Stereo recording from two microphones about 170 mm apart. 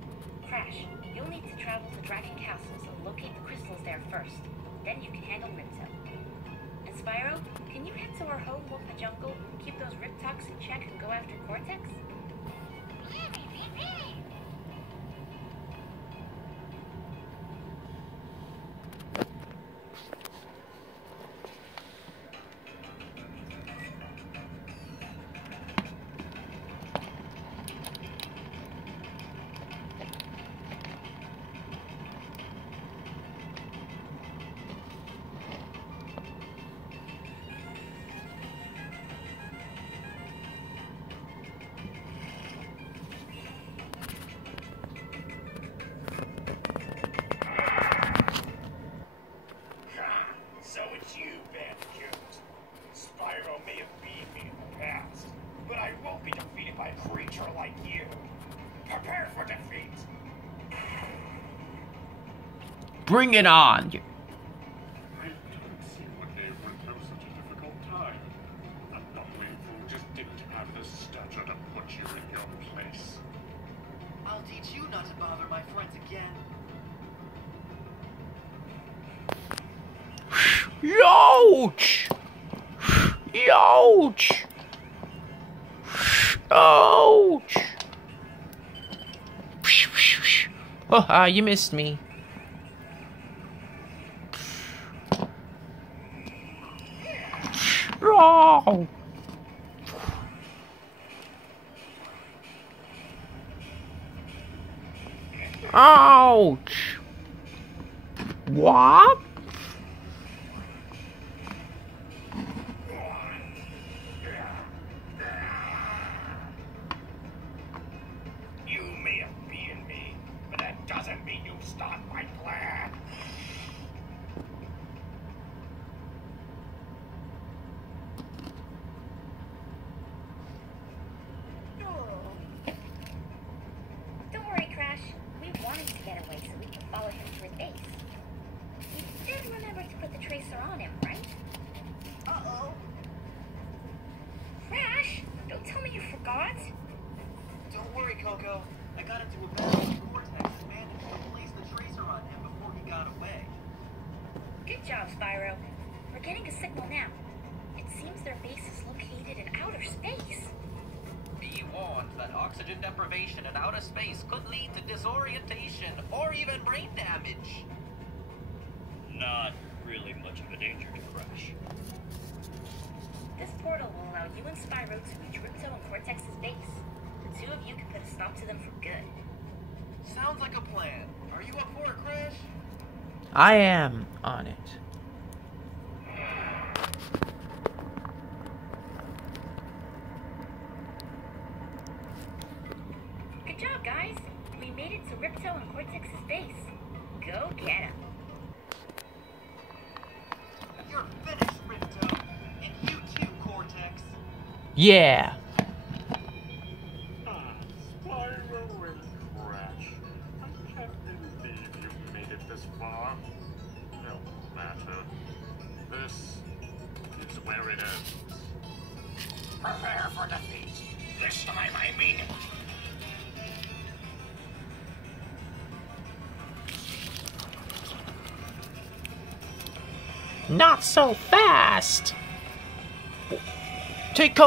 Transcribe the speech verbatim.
Crash, you'll need to travel to Dragon Castle, so locate the crystals there first. Then you can handle Ripto. And Spyro, can you head to our home Wumpa jungle, keep those Riptocs in check, and go after Cortex? Bring it on! I don't see why they would have such a difficult time. That bumbling fool just didn't have the stature to put you in your place. I'll teach you not to bother my friends again. Ouch! Ouch! Ouch! Oh, ah, you missed me. Oh. Ouch! What? You may have beaten me, but that doesn't mean you stopped my plan. Coco, I got into a battle with Cortex and managed to place the tracer on him before he got away. Good job, Spyro. We're getting a signal now. It seems their base is located in outer space. Be warned that oxygen deprivation in outer space could lead to disorientation or even brain damage. Not really much of a danger to Crash. This portal will allow you and Spyro to reach Ripto and Cortex's base. The two of you can put a stop to them for good. Sounds like a plan. Are you up for it, Crash? I am on it. Good job, guys. We made it to Ripto and Cortex's base. Go get him. You're finished, Ripto. And you too, Cortex. Yeah. Prepare for defeat. This time I mean it. Not so fast. Take cover.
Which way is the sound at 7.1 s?
55° left (ahead or behind).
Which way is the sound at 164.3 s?
50° left (ahead or behind).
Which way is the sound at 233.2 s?
35° left (ahead or behind).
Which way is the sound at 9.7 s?
55° left (ahead or behind).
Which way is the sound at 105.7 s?
Centre (ahead or behind).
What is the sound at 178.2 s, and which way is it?
Speech, 55° left (ahead or behind).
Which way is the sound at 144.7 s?
55° left (ahead or behind).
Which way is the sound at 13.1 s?
55° left (ahead or behind).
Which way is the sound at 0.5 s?
55° left (ahead or behind).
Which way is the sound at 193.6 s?
50° left (ahead or behind).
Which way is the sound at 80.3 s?
Centre (ahead or behind).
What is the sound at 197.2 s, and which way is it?
Speech, 50° left (ahead or behind).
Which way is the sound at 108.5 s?
5° left (ahead or behind).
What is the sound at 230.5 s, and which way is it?
Speech, 15° left (ahead or behind).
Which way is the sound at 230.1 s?
35° left (ahead or behind).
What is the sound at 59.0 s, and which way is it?
Vehicle, 65° left (ahead or behind).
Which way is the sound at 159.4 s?
55° left (ahead or behind).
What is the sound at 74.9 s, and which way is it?
Speech, 60° left (ahead or behind).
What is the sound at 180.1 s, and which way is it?
Speech, 55° left (ahead or behind).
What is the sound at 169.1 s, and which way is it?
Speech, 50° left (ahead or behind).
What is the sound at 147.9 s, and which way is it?
Vehicle, 55° left (ahead or behind).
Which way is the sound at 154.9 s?
55° left (ahead or behind).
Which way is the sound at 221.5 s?
30° left (ahead or behind).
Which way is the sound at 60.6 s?
65° left (ahead or behind).